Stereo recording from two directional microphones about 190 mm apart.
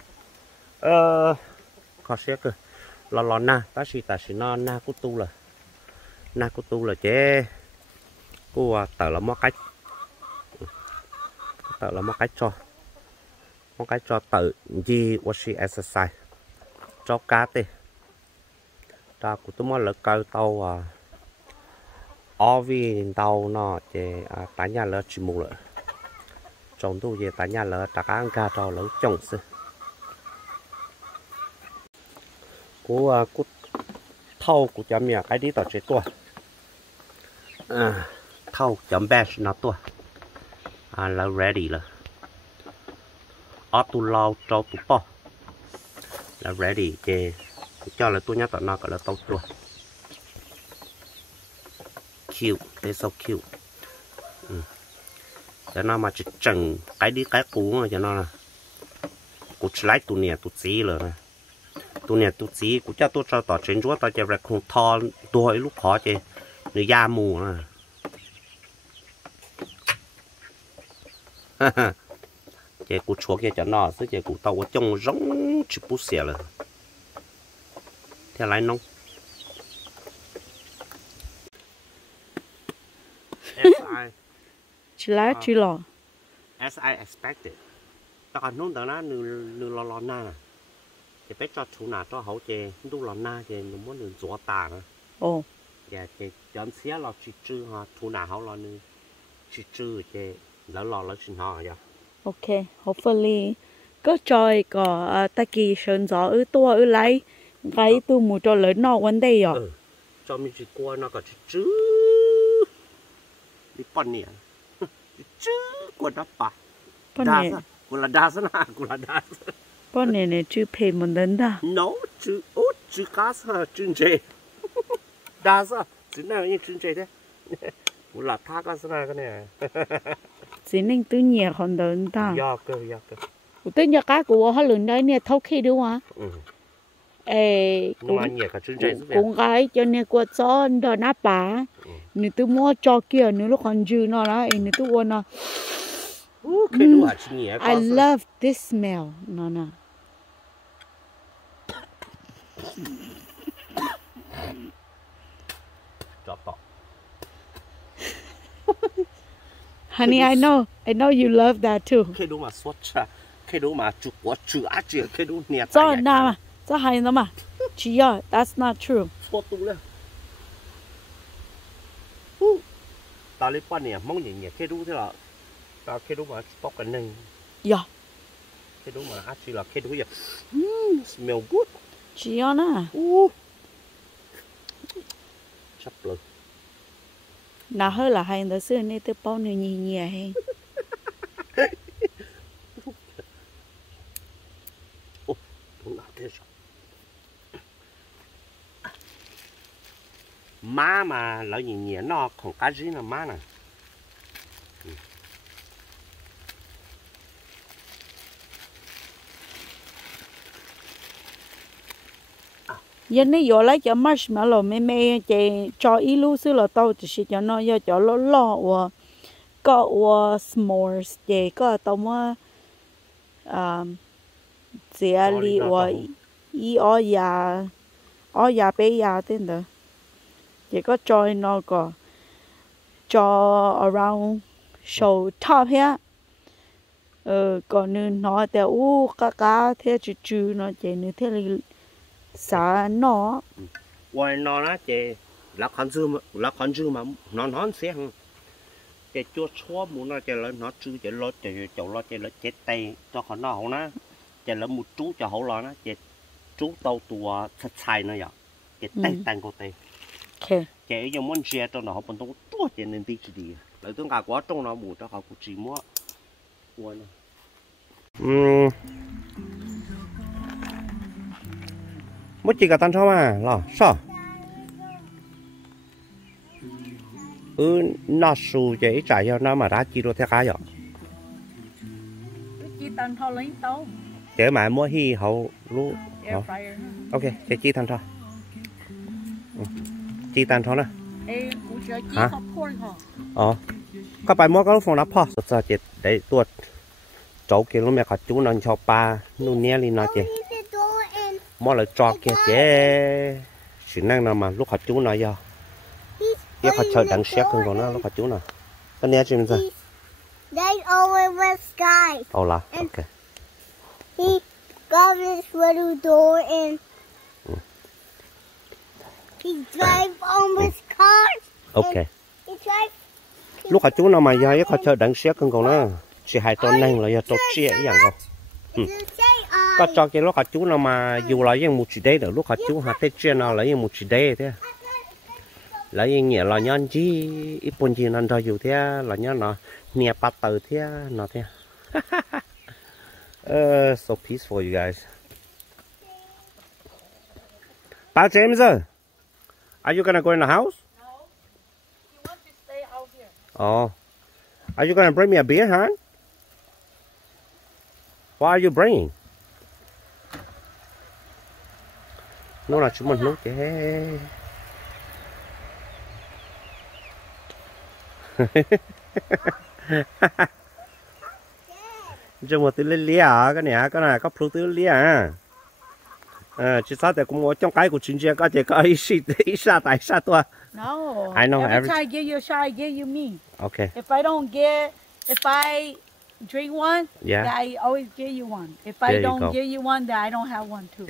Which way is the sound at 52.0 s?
5° right (ahead or behind).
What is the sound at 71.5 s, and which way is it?
Speech, centre (ahead or behind).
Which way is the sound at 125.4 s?
15° right (ahead or behind).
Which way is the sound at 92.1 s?
20° right (ahead or behind).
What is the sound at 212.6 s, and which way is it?
Speech, centre (ahead or behind).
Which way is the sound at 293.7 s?
35° left (ahead or behind).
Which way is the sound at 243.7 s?
15° right (ahead or behind).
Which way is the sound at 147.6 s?
Centre (ahead or behind).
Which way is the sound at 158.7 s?
20° right (ahead or behind).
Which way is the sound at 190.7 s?
5° right (ahead or behind).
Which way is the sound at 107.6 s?
10° left (ahead or behind).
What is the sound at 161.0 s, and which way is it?
Speech, centre (ahead or behind).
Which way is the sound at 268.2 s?
10° right (ahead or behind).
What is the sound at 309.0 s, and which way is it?
Child singing, 20° left (ahead or behind).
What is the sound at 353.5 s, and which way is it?
Speech, 10° left (ahead or behind).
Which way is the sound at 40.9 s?
5° right (ahead or behind).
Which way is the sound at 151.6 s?
15° right (ahead or behind).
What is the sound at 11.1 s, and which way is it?
Chicken, 25° left (ahead or behind).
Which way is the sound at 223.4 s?
Centre (ahead or behind).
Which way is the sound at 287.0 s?
15° right (ahead or behind).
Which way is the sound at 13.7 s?
10° right (ahead or behind).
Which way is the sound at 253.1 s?
5° left (ahead or behind).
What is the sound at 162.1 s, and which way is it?
Speech, 15° right (ahead or behind).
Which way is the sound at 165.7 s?
Centre (ahead or behind).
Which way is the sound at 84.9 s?
Centre (ahead or behind).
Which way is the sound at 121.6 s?
20° right (ahead or behind).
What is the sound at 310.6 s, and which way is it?
Child singing, 10° left (ahead or behind).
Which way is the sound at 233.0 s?
Centre (ahead or behind).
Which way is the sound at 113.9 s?
20° right (ahead or behind).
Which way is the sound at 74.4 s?
Centre (ahead or behind).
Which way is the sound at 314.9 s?
30° left (ahead or behind).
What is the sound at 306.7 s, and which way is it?
Speech, centre (ahead or behind).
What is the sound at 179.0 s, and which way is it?
Speech, 5° right (ahead or behind).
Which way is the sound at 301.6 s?
10° left (ahead or behind).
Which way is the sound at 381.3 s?
10° left (ahead or behind).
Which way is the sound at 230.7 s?
Centre (ahead or behind).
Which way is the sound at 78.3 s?
Centre (ahead or behind).